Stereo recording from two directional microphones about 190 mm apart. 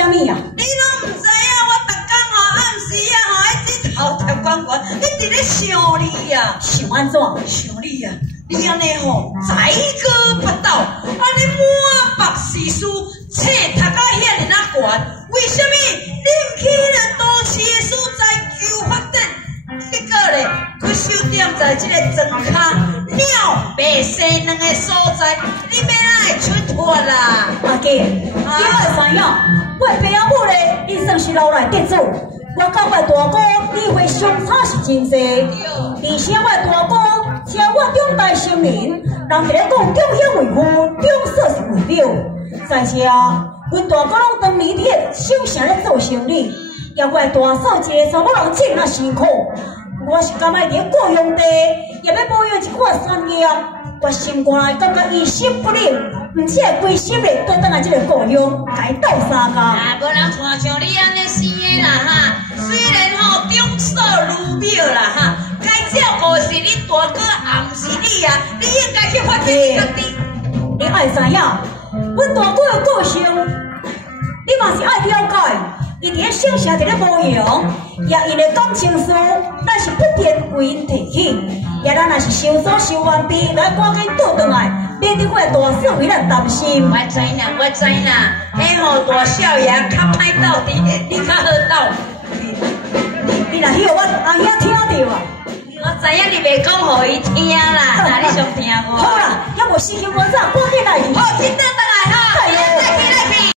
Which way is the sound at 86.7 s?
20° left (ahead or behind).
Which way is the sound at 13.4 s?
20° left (ahead or behind).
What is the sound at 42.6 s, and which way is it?
A woman's voice, 20° left (ahead or behind).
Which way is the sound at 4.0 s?
20° left (ahead or behind).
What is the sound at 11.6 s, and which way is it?
Child singing, 20° left (ahead or behind).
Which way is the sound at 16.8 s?
20° left (ahead or behind).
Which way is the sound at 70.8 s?
20° left (ahead or behind).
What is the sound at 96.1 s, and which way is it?
Speech, 20° left (ahead or behind).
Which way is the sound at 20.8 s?
20° left (ahead or behind).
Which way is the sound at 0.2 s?
20° left (ahead or behind).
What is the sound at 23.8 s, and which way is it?
Speech, 20° left (ahead or behind).